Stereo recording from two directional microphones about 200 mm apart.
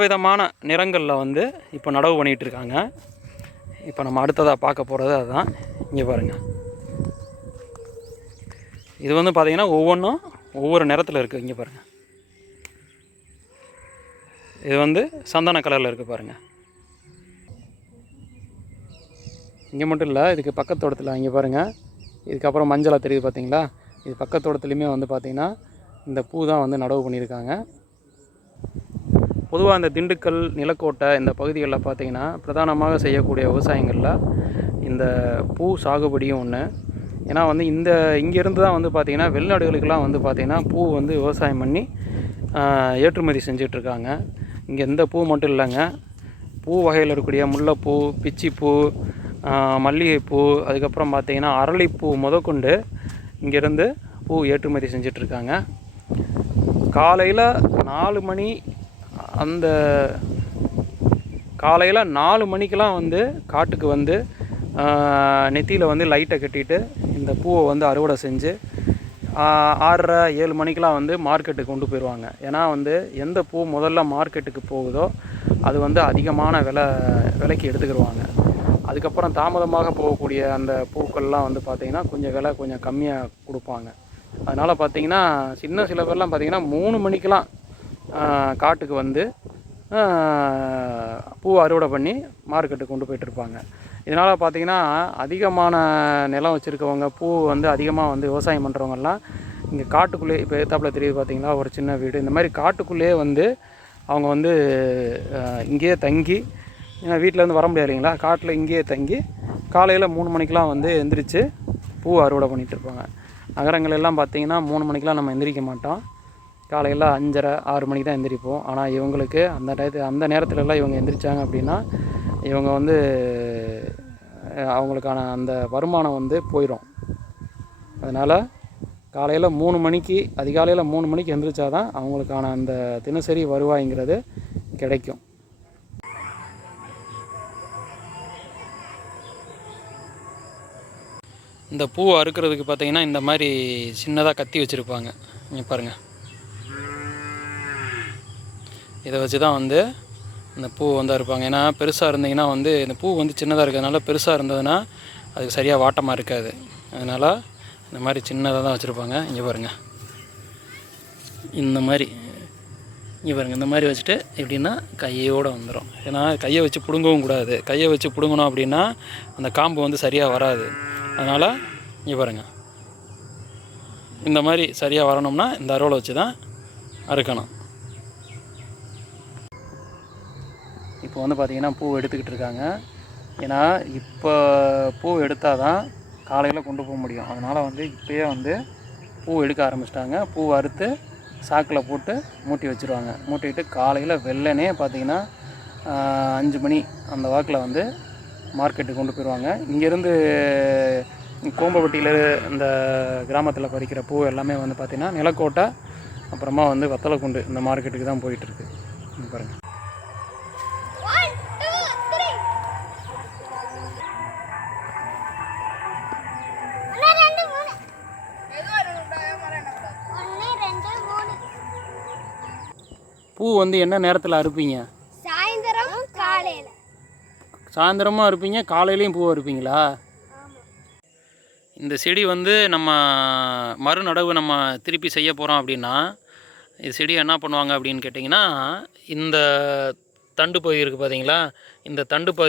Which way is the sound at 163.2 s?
5° left (ahead or behind).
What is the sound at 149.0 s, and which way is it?
A man's voice, centre (ahead or behind).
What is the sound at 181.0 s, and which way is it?
Speech, 10° right (ahead or behind).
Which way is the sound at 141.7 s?
Centre (ahead or behind).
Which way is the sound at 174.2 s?
Centre (ahead or behind).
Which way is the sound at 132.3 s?
15° right (ahead or behind).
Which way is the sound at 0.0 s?
Centre (ahead or behind).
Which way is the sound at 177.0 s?
Centre (ahead or behind).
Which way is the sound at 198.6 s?
5° right (ahead or behind).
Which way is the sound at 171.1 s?
Centre (ahead or behind).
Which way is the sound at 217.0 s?
30° right (ahead or behind).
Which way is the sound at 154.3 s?
Centre (ahead or behind).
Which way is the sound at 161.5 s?
Centre (ahead or behind).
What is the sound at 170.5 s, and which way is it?
Sheep, 40° left (ahead or behind).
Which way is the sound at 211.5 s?
25° right (ahead or behind).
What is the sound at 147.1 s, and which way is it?
Cattle, 45° left (ahead or behind).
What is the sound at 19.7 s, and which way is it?
Speech, 5° right (ahead or behind).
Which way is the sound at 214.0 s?
45° right (ahead or behind).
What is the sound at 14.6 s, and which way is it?
Speech, centre (ahead or behind).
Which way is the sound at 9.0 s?
Centre (ahead or behind).